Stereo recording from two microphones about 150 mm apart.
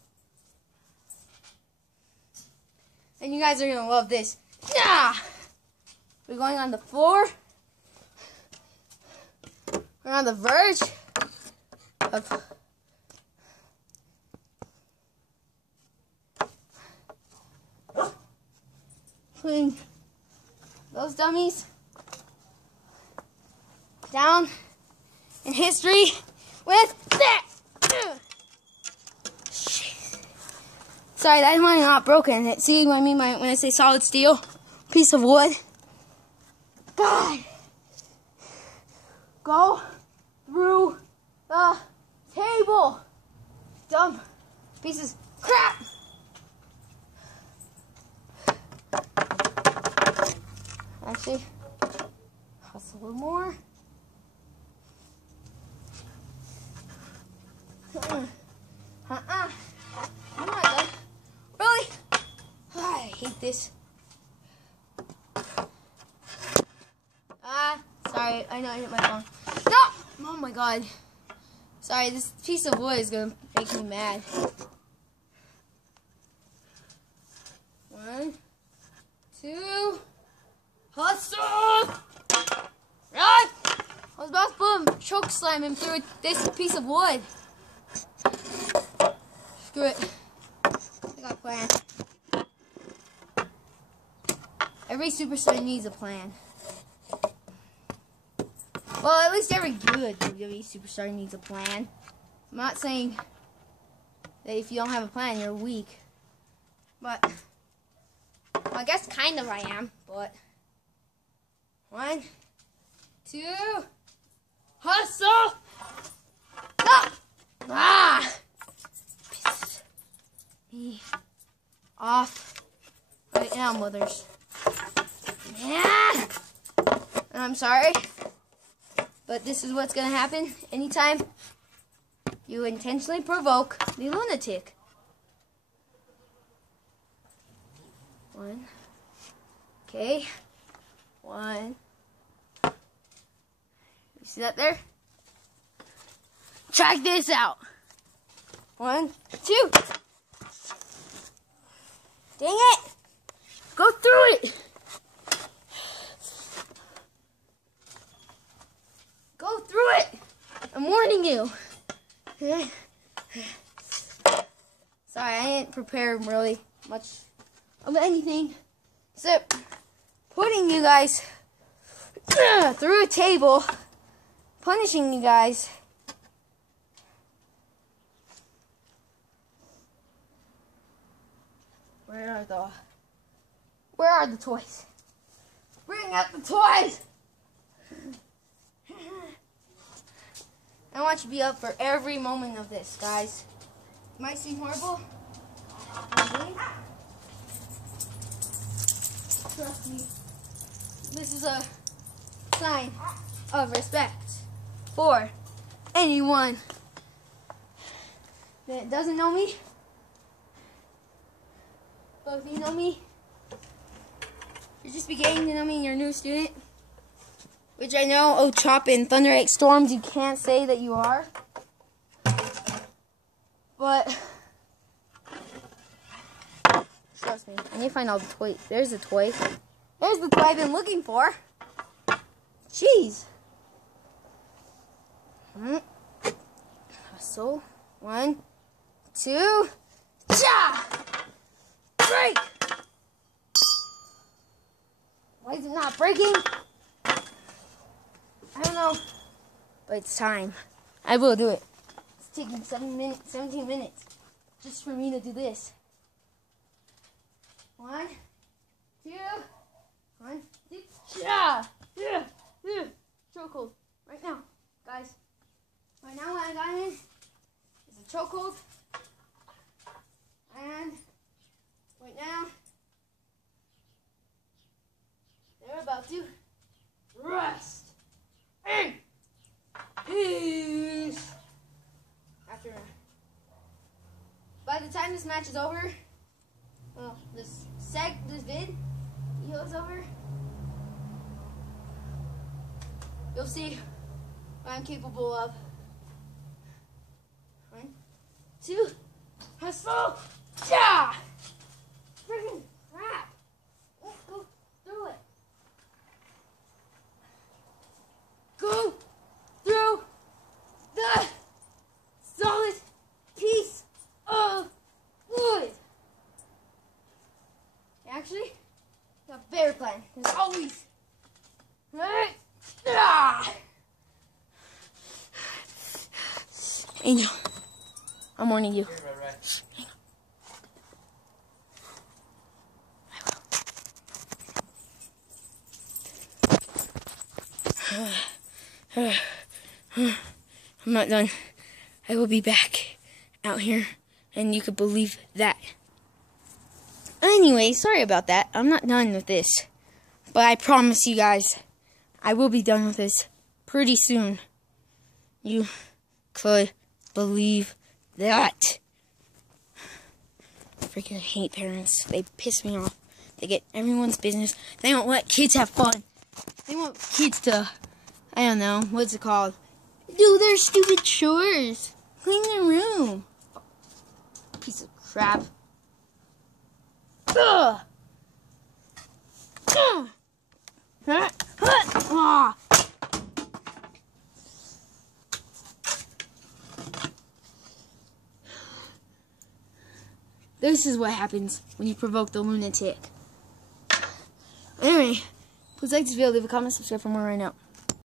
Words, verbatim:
And you guys are going to love this. Yeah! We're going on the floor. We're on the verge of putting those dummies down in history with that. Sorry, that's why not broken. See what I mean by when I say solid steel? Piece of wood. God. Go through the table. Dumb pieces of crap. Actually, that's a little more. Uh-uh. Uh-uh. I'm not done. Really? I hate this. Ah, sorry. I know I hit my phone. No! Oh my god. Sorry, this piece of wood is gonna make me mad. One, two, hustle! Right! I was about to put him, choke slam him through this piece of wood. Screw it. I got a plan. Every superstar needs a plan. Well, at least every good W W E superstar needs a plan. I'm not saying that if you don't have a plan, you're weak. But, well, I guess kind of I am, but. One, two, hustle! Ah! Ah! Pisses me off right now, mothers. Yeah! And I'm sorry, but this is what's gonna happen anytime you intentionally provoke the lunatic. One. Okay. One. You see that there? Check this out. One, two. Dang it! Go through it! Go through it! I'm warning you. Sorry, I didn't prepare really much of anything except putting you guys through a table, punishing you guys. Where are the Where are the toys? Bring out the toys! I want you to be up for every moment of this, guys. It might seem horrible. Trust me. This is a sign of respect for anyone that doesn't know me But if you know me, you're just beginning to know me and you're a new student, which I know, oh Chop and Thunder Egg Storms, you can't say that you are. But trust me, I need to find all the toy. There's the toy. There's the toy I've been looking for. Jeez. Hmm. So, one, two, cha! Break! Why is it not breaking? I don't know. But it's time. I will do it. It's taking seven minutes, seventeen minutes just for me to do this. One, two, one, two, cha! Yeah, yeah. Chokehold. Right now, guys. Right now, what I got in is a chokehold. And right now, they're about to rest in peace. After, by the time this match is over, well, this seg, this vid, video is over, you'll see what I'm capable of. One, two, hustle, yeah! Freaking crap! Let's go through it. Go through the solid piece of wood. Actually, got a better plan, as always. Right? Ah! Angel, I'm warning you. I'm not done. I will be back out here, and you could believe that. Anyway, sorry about that. I'm not done with this. But I promise you guys, I will be done with this pretty soon. You could believe that. I freaking hate parents. They piss me off. They get everyone's business. They don't let kids have fun. They want kids to, I don't know, what's it called? Do their stupid chores. Clean their room. Piece of crap. Ugh. Ugh. Huh? Huh? This is what happens when you provoke the lunatic. Anyway, please like this video, leave a comment, subscribe for more right now.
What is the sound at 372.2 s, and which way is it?
A woman's voice, 20° left (ahead or behind).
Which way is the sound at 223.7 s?
25° right (ahead or behind).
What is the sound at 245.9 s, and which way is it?
Speech, 20° right (ahead or behind).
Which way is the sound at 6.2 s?
15° right (ahead or behind).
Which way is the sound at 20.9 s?
35° left (ahead or behind).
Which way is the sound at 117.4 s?
Centre (ahead or behind).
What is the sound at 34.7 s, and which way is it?
Speech, 20° left (ahead or behind).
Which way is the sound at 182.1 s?
35° right (ahead or behind).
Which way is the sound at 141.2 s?
10° left (ahead or behind).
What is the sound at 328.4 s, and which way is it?
Speech, 30° left (ahead or behind).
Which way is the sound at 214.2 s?
50° left (ahead or behind).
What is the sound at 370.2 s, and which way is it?
A woman's voice, 20° left (ahead or behind).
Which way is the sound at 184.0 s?
25° right (ahead or behind).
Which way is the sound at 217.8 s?
50° left (ahead or behind).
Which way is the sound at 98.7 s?
10° right (ahead or behind).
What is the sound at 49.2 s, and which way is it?
Coin, 5° right (ahead or behind).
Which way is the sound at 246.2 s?
Centre (ahead or behind).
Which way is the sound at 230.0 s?
20° right (ahead or behind).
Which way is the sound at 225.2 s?
Centre (ahead or behind).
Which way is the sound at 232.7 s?
20° right (ahead or behind).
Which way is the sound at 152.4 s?
5° left (ahead or behind).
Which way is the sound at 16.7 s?
20° right (ahead or behind).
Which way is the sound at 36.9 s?
10° right (ahead or behind).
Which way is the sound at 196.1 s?
Centre (ahead or behind).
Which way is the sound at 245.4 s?
20° right (ahead or behind).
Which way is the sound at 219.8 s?
10° right (ahead or behind).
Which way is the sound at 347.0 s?
20° left (ahead or behind).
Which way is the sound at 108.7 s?
5° right (ahead or behind).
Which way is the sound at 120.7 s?
Centre (ahead or behind).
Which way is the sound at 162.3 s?
10° right (ahead or behind).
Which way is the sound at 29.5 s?
Centre (ahead or behind).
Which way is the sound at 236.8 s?
15° right (ahead or behind).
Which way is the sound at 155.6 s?
40° left (ahead or behind).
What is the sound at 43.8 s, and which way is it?
Speech, 35° right (ahead or behind).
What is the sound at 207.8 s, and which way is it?
Sniff, 40° left (ahead or behind).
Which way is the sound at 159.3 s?
10° right (ahead or behind).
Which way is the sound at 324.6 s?
10° left (ahead or behind).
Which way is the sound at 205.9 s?
20° left (ahead or behind).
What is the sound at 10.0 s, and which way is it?
Speech, 25° right (ahead or behind).